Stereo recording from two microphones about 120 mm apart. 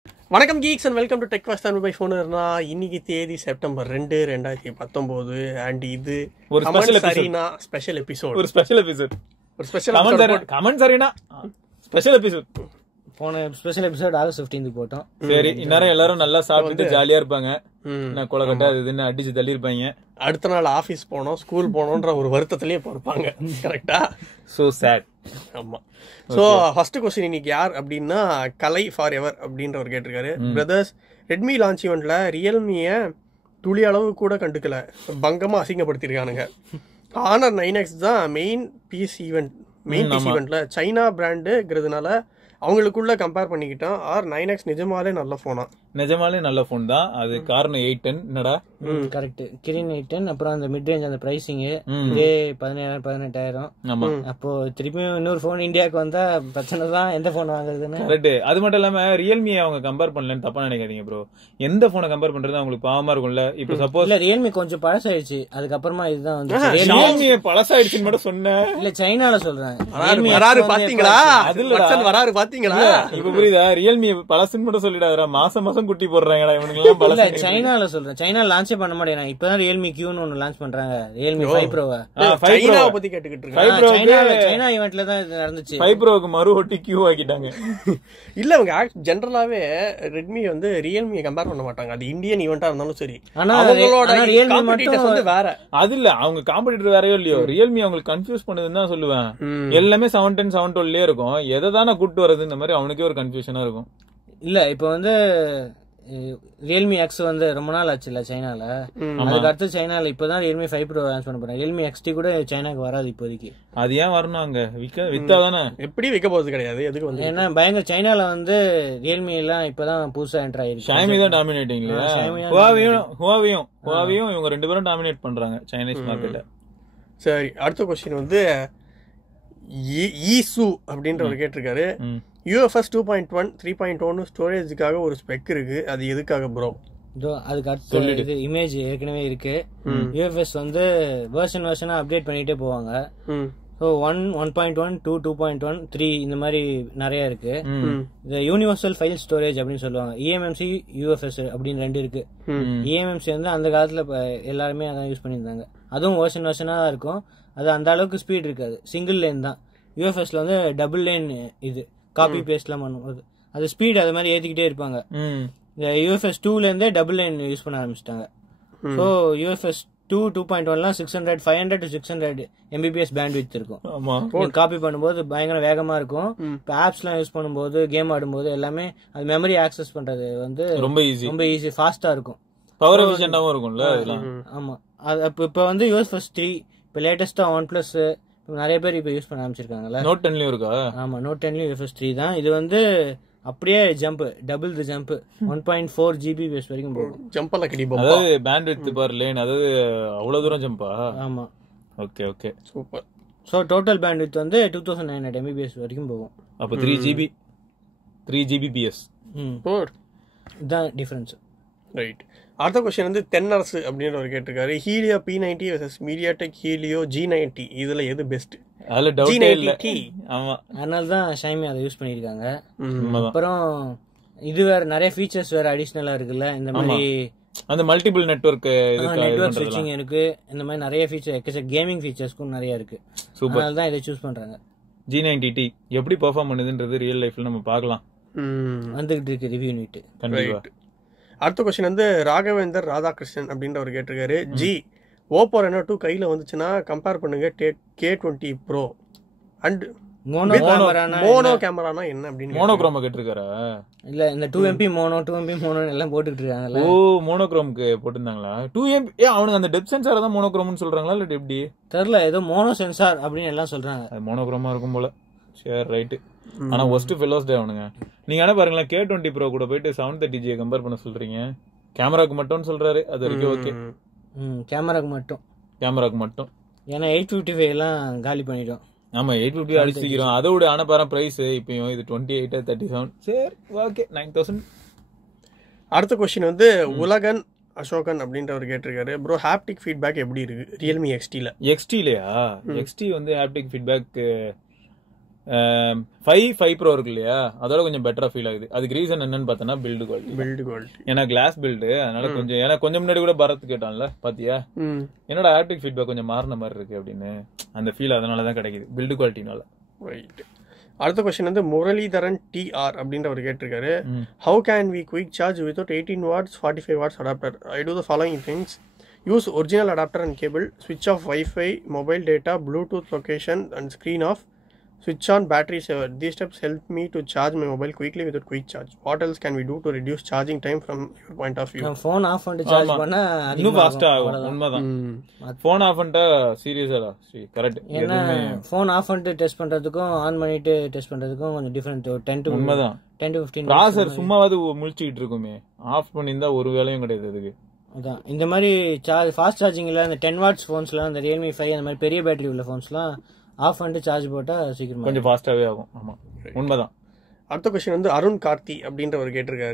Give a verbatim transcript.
வணக்கம் geeks and welcome to Tech Fast Tamil by Phonerna. இன்னைக்கு தேதி செப்டம்பர் ரெண்டு ரெண்டாயிரத்தி பத்தொன்பது and இது ஒரு ஸ்பெஷல் எபிசோட்னா ஸ்பெஷல் எபிசோட் ஒரு ஸ்பெஷல் எபிசோட் ஒரு special episode comment சரினா special episode போன ஸ்பெஷல் எபிசோட் ஆகஸ்ட் பதினைந்து போட்டோம். சரி இன்னரம் எல்லாரும் நல்லா சாப்பிட்டு ஜாலியா இருப்பாங்க. நான் கொலகட்டா இதுன்னு அடிச்சு தள்ளி இருப்பாங்க. அடுத்த நாள் ஆபீஸ் போனோம் ஸ்கூல் போனோம்ன்ற ஒரு வருத்தத்திலேயே போறாங்க. கரெக்ட்டா? So sad. ஆமா. சோ ஃபர்ஸ்ட் क्वेश्चन இன்னைக்கு யார் அப்படின்னா கலை ஃபார் எவர் அப்படின்றவர் கேட்டிருக்காரு. பிரதர்ஸ் ரெட்மி லான்ச் ஈவென்ட்ல ரியல்மியை துளி அளவு கூட கண்டுக்கல, பங்கமா அசிங்கப்படுத்திருக்கானுங்க. ஆனர் நைன் எக்ஸ் தான் main fees event main fees ஈவெண்ட்ல China பிராண்டுங்கிறதுனால அவங்களுக்குள்ள கம்பேர் பண்ணிக்கிட்டோம். ஆர் நைன் எக்ஸ் நிஜமாலே நல்ல போனா நிஜமாலே நல்ல போன் தான். அது காரணம் எயிட் டென் என்னடா கரெக்ட் கிரீன் எயிட் டென். அப்புறம் அந்த மிட் ரேஞ்ச் அந்த பிரைசிங் இதே பதினேழாயிரம் பதினெட்டாயிரம். அப்போ திருப்பியும் இன்னொரு போன் இந்தியாவுக்கு வந்தா பிரச்சனை தான் எந்த போன் வாங்குறதுன்னு. கரெக்ட். அது மட்டும் இல்லாம ரியல்மி அவங்க கம்பேர் பண்ணலன்னு தப்பா நினைக்காதீங்க ப்ரோ. எந்த போனை கம்பேர் பண்றது அவங்களுக்கு பாவமா இருக்கும்ல. இப்போ சப்போஸ் இல்ல ரியல்மி கொஞ்சம் பழசாயிடுச்சு, அதுக்கப்புறமா இதுதான் வந்து ரியல்மி பழசாயிடுச்சுன்னு மட்டும் சொன்னேன். இல்ல சைனால சொல்றேன். வராரு பாத்தீங்களா? அதுல வராரு பாத்தீங்களா? இப்ப புரியுதா? ரியல்மி பழசுன்னு மட்டும் சொல்லிடாதா. மாசம் மாசம் குட்டி போடுறாங்கடா இவனுங்க. சைனால சொல்றேன். சைனா லான்ச்சே பண்ண மாட்டேன். இப்பதான் ரியல்மி கியூன்னு ஒன்னு லான்ச் பண்றாங்க. ரியல்மி ஃபைவ் ப்ரோவை சைனாவை பத்தி கேட்டுக்கிட்டு இருக்காங்க. சைனா ஈவென்ட்ல தான் இது நடந்துச்சு. ஃபைவ் ப்ரோவுக்கு மறு ஒட்டி கியூ ஆக்கிட்டாங்க. இல்ல அவங்க ஜெனரலாவே ரெட்மி வந்து ரியல்மியை கம்பேர் பண்ண மாட்டாங்க. அது இந்தியன் ஈவென்ட்டா இருந்தாலும் சரி. ஆனா அவங்களோட ரியல்மி மட்டும் வந்து வேற. அது இல்ல அவங்க காம்படிட்டர் வேறயோ இல்லையோ, ரியல்மி அவங்களுக்கு கன்ஃபியூஸ் பண்ணுதுன்னு தான் சொல்லுவேன். எல்லாமே செவன் டென் செவன் டுவெல்லே இருக்கும். எதை தானே கூட்டு வருது இந்த மாதிரி அவனுக்கே ஒரு கன்ஃபியூஷனா இருக்கும். இல்ல இப்ப வந்து ரியல்மி எக்ஸ் வந்து ரொம்ப நாள் ஆச்சு இல்ல சைனால. அதுக்கு அடுத்து சைனால இப்பதான் ரியல்மி ஃபைவ் ப்ரோ லான்ச் பண்ண போறாங்க. ரியல்மி எக்ஸ்டி கூட சைனாக்கு வராது இப்போதைக்கு. அது ஏன் வரணும்? அங்க விக்க வித்தாதானே. எப்படி விக்க போறது கிடையாது. எதுக்கு வந்து ஏன்னா பயங்கர சைனால வந்து ரியல்மி எல்லாம் இப்பதான் புதுசா என்டர் ஆயிருக்கு. ஷாமி தான் டாமினேட்டிங் இல்ல. ஹுவாவேயும் ஹுவாவேயும் ஹுவாவேயும் இவங்க ரெண்டு பேரும் டாமினேட் பண்றாங்க சைனீஸ் மார்க்கெட்ல. சரி அடுத்த क्वेश्चन வந்து ஈசு அப்படின்றவர் கேட்டிருக்காரு. UFS two point one three point one ஸ்டோரேஜுக்காக ஒரு ஸ்பெக் இருக்கு, அது எதுக்காக ப்ரோ? அதுக்கு அடுத்து இமேஜ் ஏற்கனவே இருக்கு. யூஎஃப்எஸ் வந்து வெர்ஷன் வெர்ஷனா அப்டேட் பண்ணிட்டே போவாங்க. So one one point one two two point one three இந்த மாதிரி நிறைய இருக்கு. இந்த யூனிவர்சல் ஃபைல் ஸ்டோரேஜ் அப்படின்னு சொல்லுவாங்க. இஎம்எம்சி யூஎஃப்எஸ் அப்படின்னு ரெண்டு இருக்கு. இஎம்எம்சி வந்து அந்த காலத்துல எல்லாருமே அதான் யூஸ் பண்ணியிருந்தாங்க. அதுவும் வெர்ஷன் வெர்ஷனா தான் இருக்கும். அது அந்த அளவுக்கு ஸ்பீட் இருக்காது, சிங்கிள் லைன் தான். யூஎஃப்எஸ்ல வந்து டபுள் லைன் இது காப்பி பேஸ்ட்லாம் பண்ணும்போது அது ஸ்பீட் அது மாதிரி ஏத்திக்கிட்டே இருப்பாங்க. இந்த யூஎஃப்எஸ் டூல இருந்தே டபுள் லைன் யூஸ் பண்ண ஆரம்பிச்சிட்டாங்க. So UFS two two point ஒன்லாம் six hundred five hundred to six hundred MBBS pant with இருக்கும். காப்பி பண்ணும்போது பயங்கர வேகமா இருக்கும். இப்போ ஆப்ஸ் எல்லாம் யூஸ் பண்ணும்போது கேம் ஆடும்போது எல்லாமே அது மெமரி ஆக்சஸ் பண்றது வந்து ரொம்ப ஈஸி ரொம்ப ஈஸி ஃபாஸ்டா இருக்கும். பவர் எஃபிஷியன்ட்டாவும் இருக்கும்ல. ஆமாம், அது இப்போ இப்போ வந்து யூஎஸ் ஃபர்ஸ்ட் த்ரீ இப்போ லேட்டஸ்ட்டாக ஒன் ப்ளஸ் நிறைய பேர் இப்போ யூஸ் பண்ண ஆரம்பிச்சிருக்காங்கல்ல. நோட் டென்லயும் இருக்கா? ஆமாம், நோட் டென்லயும் யூஎஸ் த்ரீ தான். இது வந்து அப்படியே jump double the jump one point four GB base வரைக்கும் போகும். ஜம்ப் எல்லாம் கிடைக்கும். அதாவது பேண்ட் விட்த் பர் லேன், அதாவது அவ்வளவு தூரம் ஜம்பா? ஆமா. Okay okay super. So total pant width வந்து two thousand nine hundred MBBS வரைக்கும் போகும். அப்போ த்ரீ ஜிபி த்ரீ ஜிபிபிஎஸ் இதுதான் டிஃபரன்ஸ். ரைட். அடுத்த கொஸ்டின் வந்து தென்னரசு அப்படின்னு ஒரு கேட்டிருக்காரு. Helio P ninety versus MediaTek helio G ninety, இதுல எது பெஸ்ட்? அதுல டவுட்டே இல்ல. ஆமா, அதனால தான் ஷைமி அதை யூஸ் பண்ணிருக்காங்க. அப்புறம் இது வேற நிறைய ஃபீச்சர்ஸ் வேற அடிஷனலா இருக்குல்ல, இந்த மாதிரி அந்த மல்டிபிள் நெட்வொர்க் நெட்வொர்க் ஸ்விட்சிங் இருக்கு, இந்த மாதிரி நிறைய ஃபீச்சர் எக்கச்சக்க கேமிங் ஃபீச்சர்ஸ்க்கும் நிறைய இருக்கு. அதனால தான் இதை சூஸ் பண்றாங்க. ஜி நைன்டி டி எப்படி பெர்ஃபார்ம் பண்ணுதுன்றது ரியல் லைஃப்ல நம்ம பார்க்கலாம். வந்துகிட்டு இருக்கு ரிவ்யூ நீட். கண்டிப்பா. அடுத்த கொஸ்டின் வந்து ராகவேந்தர் ராதாகிருஷ்ணன் அப்படின்றவர் கேட்டிருக்காரு. ஜி ஓப்போ ரெனோ டூ கையில வந்துச்சுன்னா கம்பேர் பண்ணுங்க K twenty bro and mono கேமரானா mono கேமரானா என்ன அப்படின்னு மோனோக்ரோம் கேட்டிருக்காரா? இல்ல இந்த two MP mono two MP mono எல்லாம் போட்டுட்டு இருக்காங்கல்ல. ஓ, மோனோக்ரோம்க்கு போட்டுருந்தாங்களா? டூ எம்பி ஏ அவனுக்கு அந்த டெப்த் சென்சார் தான் மோனோக்ரோம்னு சொல்றாங்களா இல்ல எப்படி தெரியல, ஏதோ மோனோ சென்சார் அப்படின்னு எல்லாம் சொல்றாங்க. அது மோனோக்ரோமா இருக்கும் போல. சரி ரைட். ஆனா ஒஸ்ட் ஃபெல்லோஸ் டே அவனுங்க. நீங்க என்ன பாருங்களேன், கே டுவெண்ட்டி ப்ரோ கூட போயிட்டு செவன் தேர்ட்டி ஜி கம்பேர் பண்ண சொல்றீங்க. கேமராக்கு மட்டும் சொல்றாரு, அது வரைக்கும் ஓகே. ம், கேமராக்கு மட்டும் கேமராக்கு மட்டும் ஏன்னா எயிட் ஃபிஃப்டி ஃபைவ் எல்லாம் காலி பண்ணிட்டோம். ஆமா, எயிட் ஃபிஃப்டி அடிச்சுக்கிறோம். அதோட ஆனா பாரு பிரைஸ் இப்பயும் இது டுவெண்ட்டி எயிட் தேர்ட்டி செவன். சரி ஓகே, நைன் தௌசண்ட். அடுத்த கொஸ்டின் வந்து உலகன் அசோகன் அப்படின்றவர் கேட்டிருக்காரு. ப்ரோ ஹாப்டிக் ஃபீட்பேக் எப்படி இருக்கு ரியல்மி எக்ஸ்டில? எக்ஸ்டிலையா? எக்ஸ்டி வந்து haptic feedback five five bro இருக்கு இல்லையா, அதோட கொஞ்சம் பெட்டரா ஃபீல் ஆகுது. அதுக்கு ரீசன் என்னன்னு பார்த்தோன்னா பில்டு குவாலிட்டி. பில்டு குவாலிட்டி ஏன்னா கிளாஸ் பில்டு, அதனால கொஞ்சம் ஏன்னா கொஞ்சம் முன்னாடி கூட பரத் கேட்டான்ல பாத்தியா, என்னோட ஹாப்டிக் ஃபீட்பேக் கொஞ்சம் மாறின மாதிரி இருக்கு அப்படின்னு, அந்த ஃபீல் அதனாலதான் கிடைக்குது பில்டு குவாலிட்டினால. ரைட். அடுத்த கொஸ்டின் வந்து முரளிதரன் டி ஆர் அப்படின்றவர் கேட்டிருக்காரு. How can we quick charge without eighteen watts forty five watts adapter? I two the following things. Use original adapter and cable, ஸ்விட்ச் of wifi, mobile data, Bluetooth location and screen off, switch on battery saver. These steps help me to charge my mobile quickly without quick charge. What else can we do to reduce charging time from your point of view? phone off and charge பண்ணா இன்னும் ஃபாஸ்டா ஆகும். உண்மைதான். phone off பண்ணிட்டா சீரியஸா சரி correct. ஏன்னா phone off பண்ணிட்டு டெஸ்ட் பண்றதுக்கும் ஆன் பண்ணிட்டு டெஸ்ட் பண்றதுக்கும் கொஞ்சம் டிஃபரண்ட். டென் to உண்மைதான் டென் to ஃபிஃப்டீன் ப்ராசர் சும்மாவது முழிச்சிட்டு இருக்குமே, ஆஃப் பண்ணிருந்தா ஒரு வேலையும் கிடையாது அதுக்கு. அதான் இந்த மாதிரி சார்ஜ் ஃபாஸ்ட் சார்ஜிங்ல அந்த டென் வாட்ஸ் ஃபோன்ஸ்லாம், அந்த ரியல்மி ஃபைவ் அந்த மாதிரி பெரிய பேட்டரி உள்ள ஃபோன்ஸ்லாம் ஆஃப் பண்ணிட்டு சார்ஜ் போட்டா சீக்கிரம் கொஞ்சம் ஃபாஸ்டாவே ஆகும். ஆமா உண்மைதான். அடுத்த கொஸ்டின் வந்து அருண் கார்த்தி அப்படின்றவர் கேட்டிருக்காரு.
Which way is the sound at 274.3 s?
40° left (ahead or behind).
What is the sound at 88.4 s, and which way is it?
Speech, 5° right (ahead or behind).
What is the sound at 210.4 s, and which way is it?
Speech, 40° left (ahead or behind).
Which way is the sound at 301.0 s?
55° right (ahead or behind).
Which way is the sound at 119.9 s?
35° left (ahead or behind).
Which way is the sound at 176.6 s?
40° left (ahead or behind).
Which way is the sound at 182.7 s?
50° right (ahead or behind).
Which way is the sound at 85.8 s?
45° right (ahead or behind).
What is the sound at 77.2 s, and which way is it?
Speech, 40° left (ahead or behind).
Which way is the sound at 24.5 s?
65° right (ahead or behind).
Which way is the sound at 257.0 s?
60° right (ahead or behind).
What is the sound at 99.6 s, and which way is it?
A man's voice, 50° right (ahead or behind).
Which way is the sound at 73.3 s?
50° right (ahead or behind).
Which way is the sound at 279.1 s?
50° right (ahead or behind).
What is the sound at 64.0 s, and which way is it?
Speech, 40° left (ahead or behind).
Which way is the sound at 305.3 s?
45° right (ahead or behind).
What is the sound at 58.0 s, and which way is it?
A man's voice, 50° right (ahead or behind).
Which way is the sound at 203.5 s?
45° left (ahead or behind).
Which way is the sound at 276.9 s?
45° left (ahead or behind).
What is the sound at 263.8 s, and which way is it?
Speech, 40° left (ahead or behind).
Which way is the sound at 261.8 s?
40° left (ahead or behind).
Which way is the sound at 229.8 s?
40° left (ahead or behind).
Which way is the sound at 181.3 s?
40° left (ahead or behind).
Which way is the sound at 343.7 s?
45° right (ahead or behind).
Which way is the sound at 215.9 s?
Centre (ahead or behind).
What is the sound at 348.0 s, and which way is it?
Speech, 45° left (ahead or behind).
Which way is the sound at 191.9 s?
45° left (ahead or behind).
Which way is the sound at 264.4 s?
40° right (ahead or behind).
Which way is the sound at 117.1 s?
40° left (ahead or behind).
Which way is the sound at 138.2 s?
40° left (ahead or behind).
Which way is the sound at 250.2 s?
45° left (ahead or behind).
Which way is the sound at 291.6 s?
55° right (ahead or behind).